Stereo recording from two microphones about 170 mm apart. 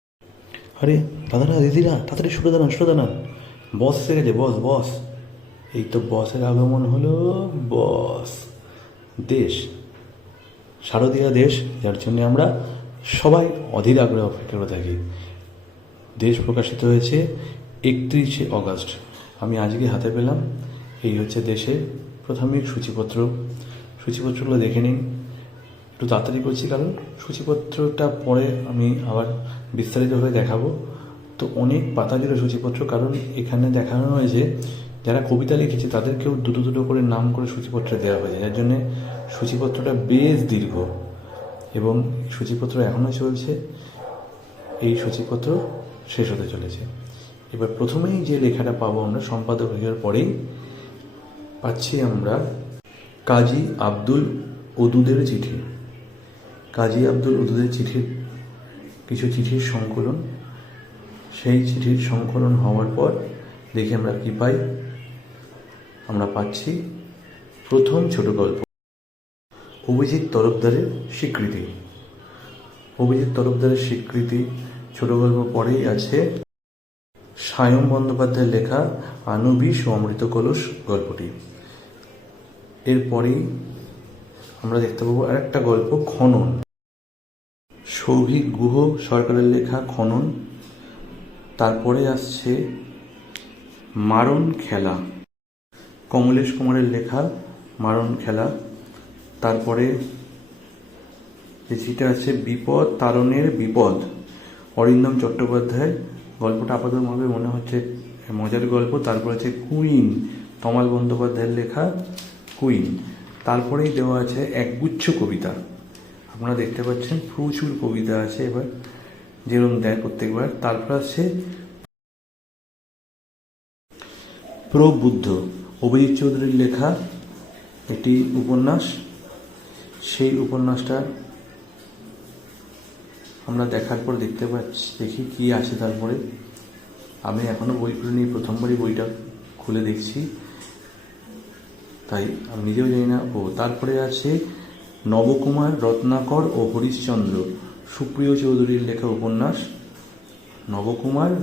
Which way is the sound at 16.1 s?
30° left (ahead or behind).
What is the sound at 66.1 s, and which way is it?
A man's voice, 20° left (ahead or behind).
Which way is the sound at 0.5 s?
40° left (ahead or behind).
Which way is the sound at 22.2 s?
25° left (ahead or behind).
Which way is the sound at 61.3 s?
20° left (ahead or behind).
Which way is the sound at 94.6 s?
15° left (ahead or behind).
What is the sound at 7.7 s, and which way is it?
A man's voice, 30° left (ahead or behind).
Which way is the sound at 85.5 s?
15° left (ahead or behind).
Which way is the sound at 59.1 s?
20° left (ahead or behind).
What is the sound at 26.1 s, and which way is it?
A man's voice, 25° left (ahead or behind).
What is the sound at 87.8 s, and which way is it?
Speech, 25° left (ahead or behind).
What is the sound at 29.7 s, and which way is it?
A man's voice, 30° left (ahead or behind).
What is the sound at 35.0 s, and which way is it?
A man's voice, 30° left (ahead or behind).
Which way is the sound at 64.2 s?
20° left (ahead or behind).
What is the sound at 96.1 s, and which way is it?
A man's voice, 10° left (ahead or behind).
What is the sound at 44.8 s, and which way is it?
A man's voice, 25° left (ahead or behind).